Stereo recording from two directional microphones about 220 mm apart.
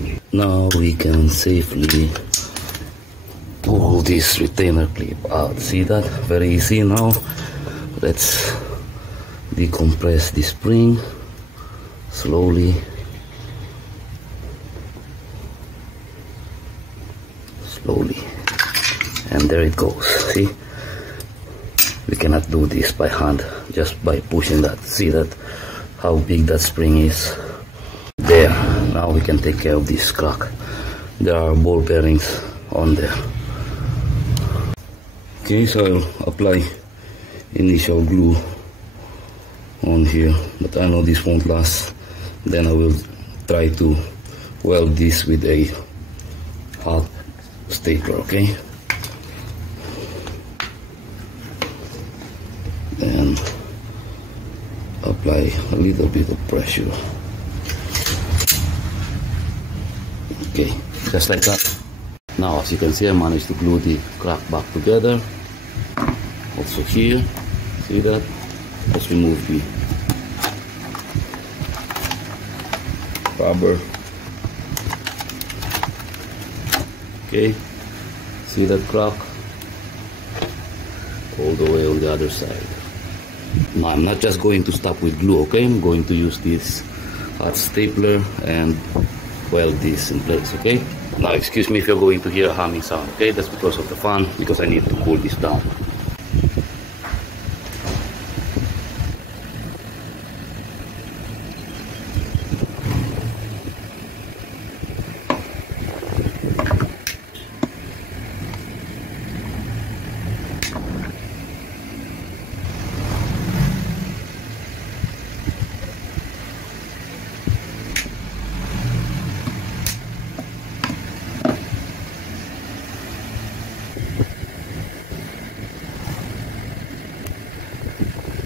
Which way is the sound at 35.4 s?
25° left (ahead or behind).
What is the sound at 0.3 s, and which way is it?
Speech, 30° left (ahead or behind).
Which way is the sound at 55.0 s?
35° left (ahead or behind).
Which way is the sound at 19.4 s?
10° left (ahead or behind).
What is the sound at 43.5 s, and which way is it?
Speech, 30° left (ahead or behind).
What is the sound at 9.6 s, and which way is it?
Speech, 15° left (ahead or behind).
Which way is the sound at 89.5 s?
30° left (ahead or behind).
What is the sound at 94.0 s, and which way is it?
Speech, 15° left (ahead or behind).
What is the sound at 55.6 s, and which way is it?
Speech, 30° left (ahead or behind).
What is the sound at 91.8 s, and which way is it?
Speech, 10° left (ahead or behind).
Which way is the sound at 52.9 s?
30° left (ahead or behind).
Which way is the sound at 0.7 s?
30° left (ahead or behind).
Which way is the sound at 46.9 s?
35° left (ahead or behind).